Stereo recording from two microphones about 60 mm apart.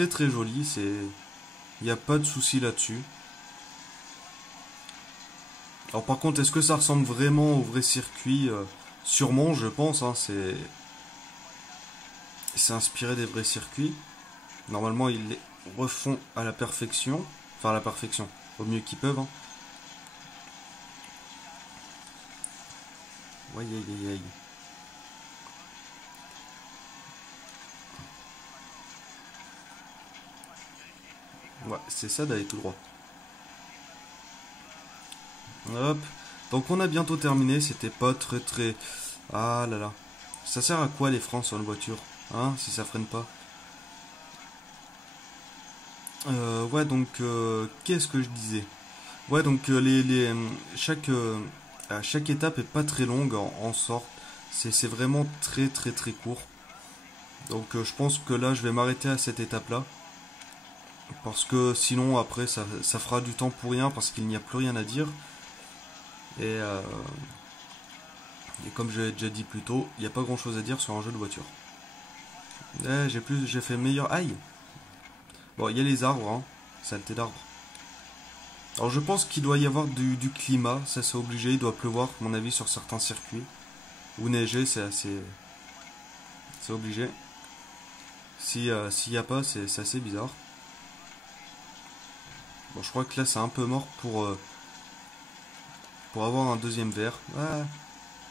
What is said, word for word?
C'est très joli, c'est... il n'y a pas de souci là-dessus. Alors par contre, est-ce que ça ressemble vraiment au vrai circuit? euh, Sûrement, je pense, hein, c'est... c'est inspiré des vrais circuits. Normalement, ils les refont à la perfection. Enfin, à la perfection, au mieux qu'ils peuvent. Hein. Ouais, aïe, aïe, aïe. Ouais, c'est ça d'aller tout droit. Hop. Donc on a bientôt terminé. C'était pas très très... Ah là là. Ça sert à quoi les freins sur une voiture? Hein, si ça freine pas. Euh, ouais, donc... Euh, Qu'est-ce que je disais? Ouais, donc euh, les, les, chaque, euh, chaque étape est pas très longue en, en sorte. C'est vraiment très très très court. Donc euh, je pense que là je vais m'arrêter à cette étape là. Parce que sinon après ça, ça fera du temps pour rien parce qu'il n'y a plus rien à dire. Et, euh, et comme je l'ai déjà dit plus tôt, il n'y a pas grand chose à dire sur un jeu de voiture. Eh, j'ai plus, j'ai fait meilleur. Aïe. Bon, il y a les arbres, hein. Saleté d'arbres. Alors je pense qu'il doit y avoir du, du climat, ça c'est obligé, il doit pleuvoir à mon avis sur certains circuits. Ou neiger, c'est assez... c'est obligé. Si, euh, s'il n'y a pas, c'est assez bizarre. Bon, je crois que là c'est un peu mort pour euh, pour avoir un deuxième verre. Ah.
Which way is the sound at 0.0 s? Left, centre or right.
Centre.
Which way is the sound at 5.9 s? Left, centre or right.
Centre.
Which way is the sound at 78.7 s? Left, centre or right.
Centre.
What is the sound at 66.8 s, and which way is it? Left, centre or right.
Speech, centre.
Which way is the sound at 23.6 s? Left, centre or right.
Centre.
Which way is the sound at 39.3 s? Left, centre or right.
Centre.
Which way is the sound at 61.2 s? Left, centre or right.
Centre.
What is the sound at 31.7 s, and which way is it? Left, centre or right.
A man's voice, centre.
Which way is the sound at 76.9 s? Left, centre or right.
Left.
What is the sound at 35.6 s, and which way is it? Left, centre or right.
A man's voice, centre.